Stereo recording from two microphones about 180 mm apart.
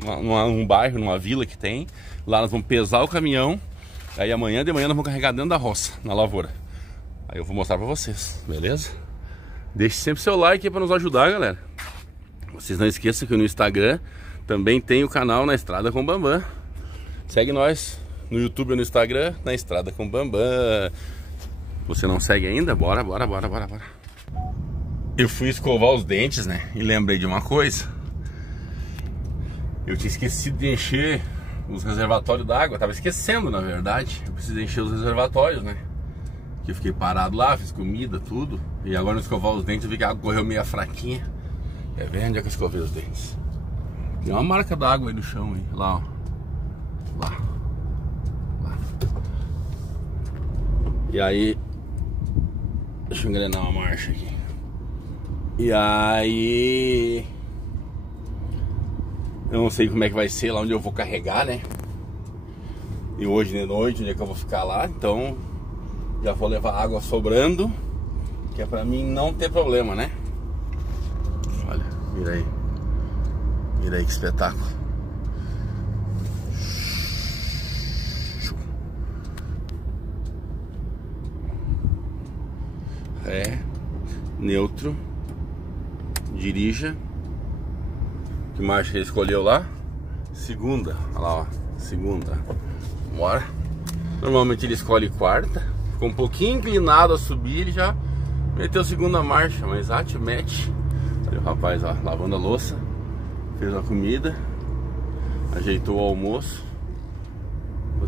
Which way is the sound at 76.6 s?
20° right (ahead or behind).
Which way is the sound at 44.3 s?
45° right (ahead or behind).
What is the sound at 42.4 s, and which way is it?
Speech, 40° right (ahead or behind).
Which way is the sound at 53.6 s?
50° right (ahead or behind).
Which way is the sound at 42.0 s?
65° right (ahead or behind).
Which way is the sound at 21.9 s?
15° right (ahead or behind).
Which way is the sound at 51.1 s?
5° left (ahead or behind).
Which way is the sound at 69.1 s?
15° left (ahead or behind).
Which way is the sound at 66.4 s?
20° left (ahead or behind).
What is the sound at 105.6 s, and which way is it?
Speech, 25° right (ahead or behind).